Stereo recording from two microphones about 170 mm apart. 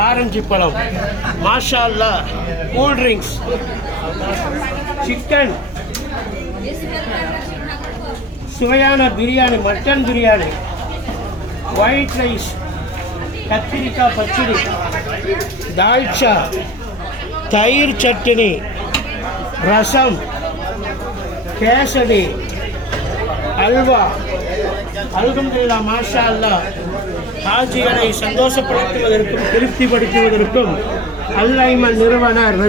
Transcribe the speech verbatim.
Orange பழம், மாஷா அல்லாஹ், cool drinks, chicken, சுவையான biryani, mutton biryani, white rice, கத்திரிக்காய் பச்சடி, தால்ச்சா, தயிர் சட்னி, ரசம், கேசரி, அல்வா. அல்ஹம்துலில்லாஹ், மாஷா அல்லாஹ். ஹாஜிகளை சந்தோஷப்படுத்துவதற்கும் திருப்திப்படுத்துவதற்கும் அல் ஐமன் நிறுவனர்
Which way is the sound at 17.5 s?
45° left (ahead or behind).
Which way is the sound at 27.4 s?
40° left (ahead or behind).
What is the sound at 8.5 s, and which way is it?
Speech, 90° left.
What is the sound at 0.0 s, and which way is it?
Speech, 70° left (ahead or behind).